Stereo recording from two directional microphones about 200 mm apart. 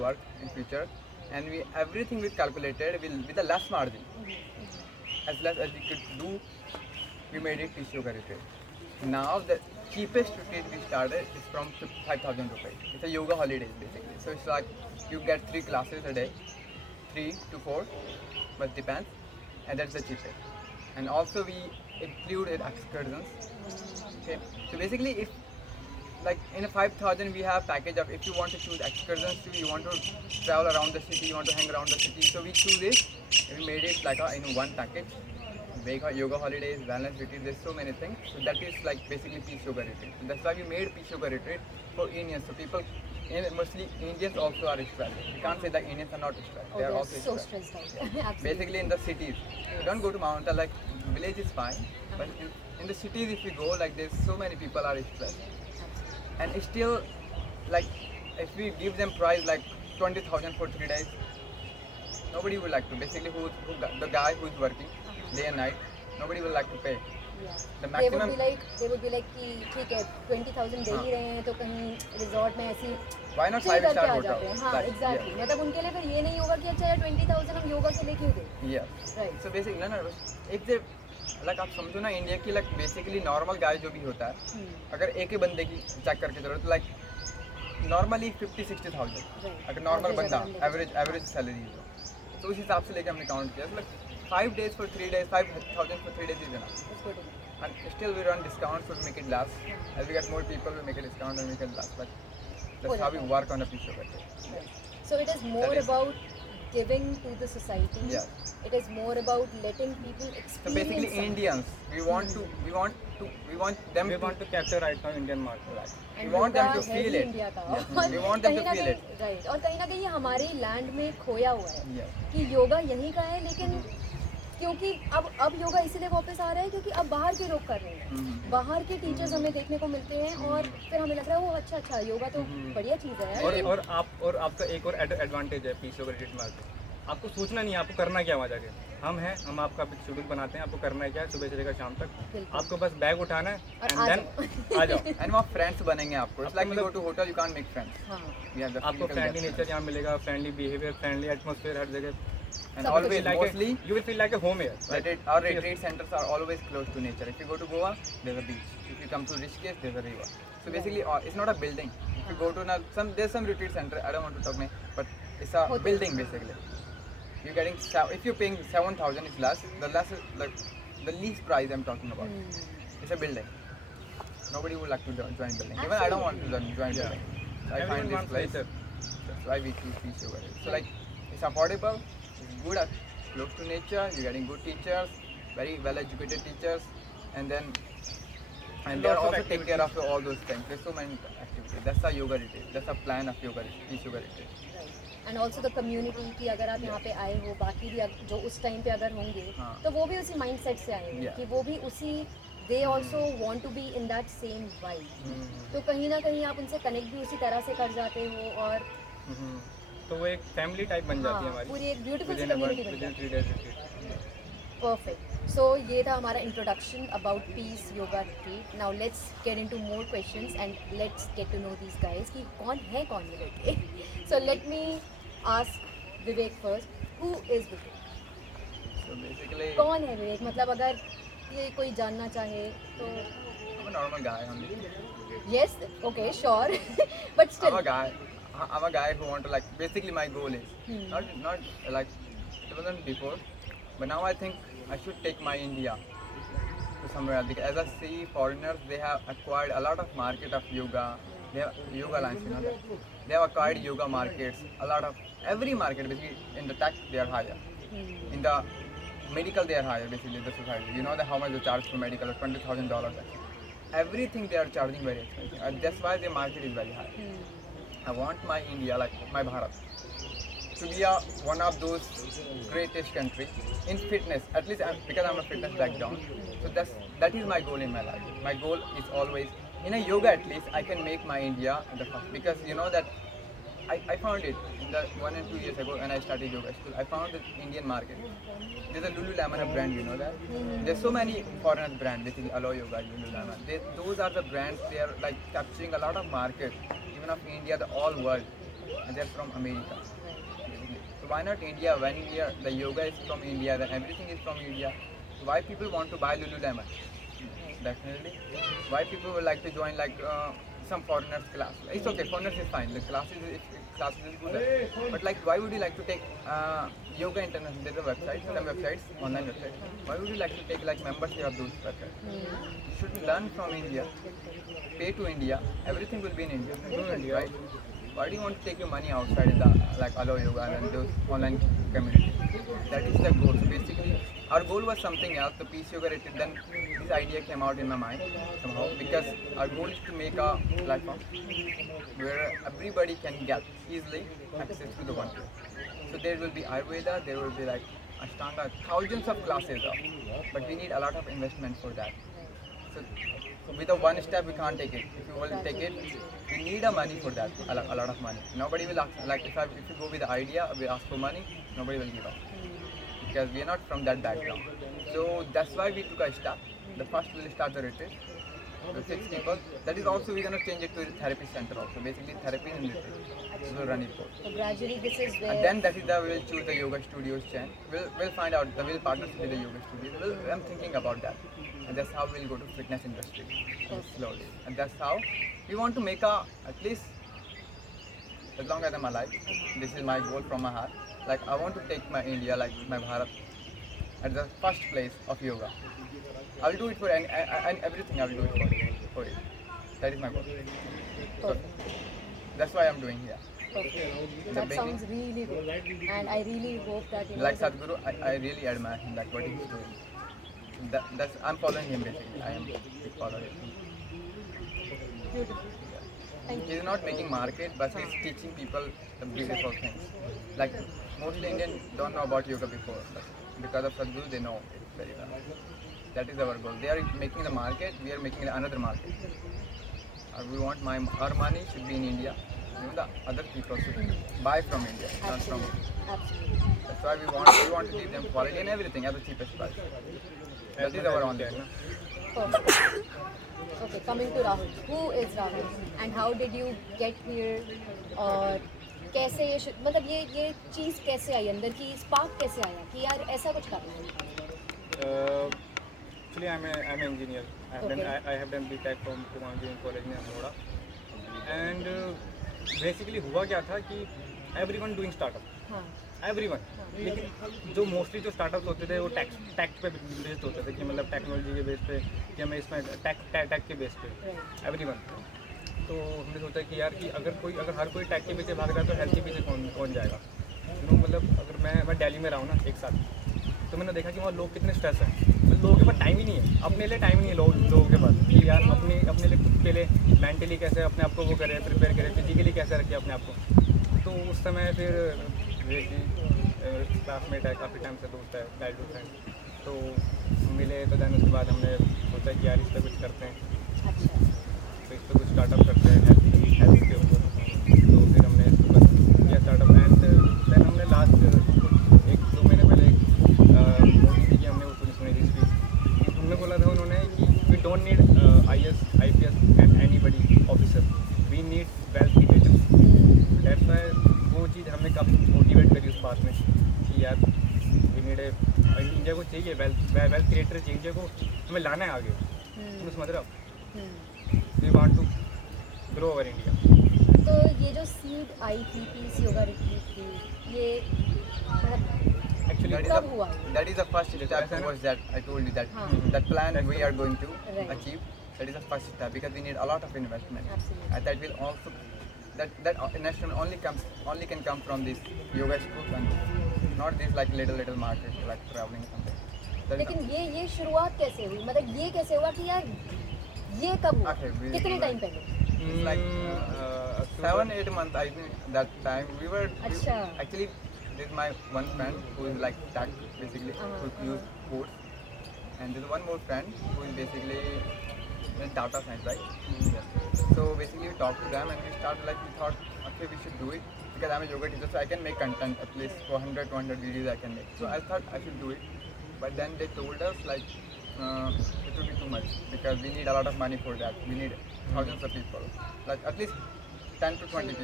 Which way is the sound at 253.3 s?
5° right (ahead or behind).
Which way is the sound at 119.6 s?
15° right (ahead or behind).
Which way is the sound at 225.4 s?
20° right (ahead or behind).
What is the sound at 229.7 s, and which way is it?
Speech, 20° right (ahead or behind).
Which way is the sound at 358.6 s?
5° right (ahead or behind).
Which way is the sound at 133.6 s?
5° left (ahead or behind).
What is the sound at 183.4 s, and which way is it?
A man's voice, 5° right (ahead or behind).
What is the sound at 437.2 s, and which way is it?
Speech, 30° left (ahead or behind).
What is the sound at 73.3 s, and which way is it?
A woman's voice, 5° right (ahead or behind).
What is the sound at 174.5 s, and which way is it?
A man's voice, 10° right (ahead or behind).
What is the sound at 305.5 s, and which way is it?
Speech, 5° right (ahead or behind).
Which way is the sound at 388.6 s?
5° right (ahead or behind).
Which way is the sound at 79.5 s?
5° right (ahead or behind).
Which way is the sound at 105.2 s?
15° right (ahead or behind).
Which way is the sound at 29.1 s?
5° right (ahead or behind).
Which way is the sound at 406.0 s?
15° right (ahead or behind).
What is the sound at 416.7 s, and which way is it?
Speech, 5° right (ahead or behind).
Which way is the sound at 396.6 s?
5° right (ahead or behind).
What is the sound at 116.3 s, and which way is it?
Speech, 10° right (ahead or behind).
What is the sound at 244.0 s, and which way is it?
Speech, 5° right (ahead or behind).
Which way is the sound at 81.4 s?
5° right (ahead or behind).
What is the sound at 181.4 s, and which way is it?
A man's voice, 10° right (ahead or behind).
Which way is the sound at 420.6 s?
5° right (ahead or behind).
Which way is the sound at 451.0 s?
30° right (ahead or behind).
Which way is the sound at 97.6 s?
10° right (ahead or behind).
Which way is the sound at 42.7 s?
5° right (ahead or behind).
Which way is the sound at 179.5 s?
5° right (ahead or behind).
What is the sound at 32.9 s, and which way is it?
Speech, centre (ahead or behind).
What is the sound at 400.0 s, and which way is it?
Speech, 5° right (ahead or behind).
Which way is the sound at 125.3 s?
20° right (ahead or behind).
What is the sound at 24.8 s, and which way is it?
Speech, 5° right (ahead or behind).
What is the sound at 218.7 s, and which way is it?
Speech, 20° right (ahead or behind).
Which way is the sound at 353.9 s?
5° right (ahead or behind).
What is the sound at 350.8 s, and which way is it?
A man's voice, 5° right (ahead or behind).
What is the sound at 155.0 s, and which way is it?
Speech, 5° right (ahead or behind).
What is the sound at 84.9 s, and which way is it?
Speech, 5° right (ahead or behind).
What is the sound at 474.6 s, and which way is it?
Speech, 5° right (ahead or behind).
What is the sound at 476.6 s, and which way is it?
Speech, 5° right (ahead or behind).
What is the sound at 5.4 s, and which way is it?
Speech, 5° right (ahead or behind).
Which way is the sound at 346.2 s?
5° right (ahead or behind).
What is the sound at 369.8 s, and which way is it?
Speech, 5° right (ahead or behind).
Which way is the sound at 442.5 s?
10° right (ahead or behind).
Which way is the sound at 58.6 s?
5° right (ahead or behind).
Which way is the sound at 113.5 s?
10° right (ahead or behind).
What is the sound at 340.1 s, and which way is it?
Speech, 5° right (ahead or behind).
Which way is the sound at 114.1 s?
5° left (ahead or behind).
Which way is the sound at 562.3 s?
15° right (ahead or behind).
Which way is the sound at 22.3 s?
5° right (ahead or behind).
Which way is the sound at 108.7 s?
20° right (ahead or behind).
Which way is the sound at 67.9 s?
15° right (ahead or behind).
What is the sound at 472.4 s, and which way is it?
Speech, centre (ahead or behind).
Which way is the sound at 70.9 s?
15° right (ahead or behind).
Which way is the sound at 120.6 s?
15° right (ahead or behind).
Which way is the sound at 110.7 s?
10° right (ahead or behind).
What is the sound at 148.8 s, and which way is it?
Speech, 5° left (ahead or behind).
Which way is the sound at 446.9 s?
15° right (ahead or behind).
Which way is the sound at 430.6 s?
5° right (ahead or behind).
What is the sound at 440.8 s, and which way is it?
Speech, centre (ahead or behind).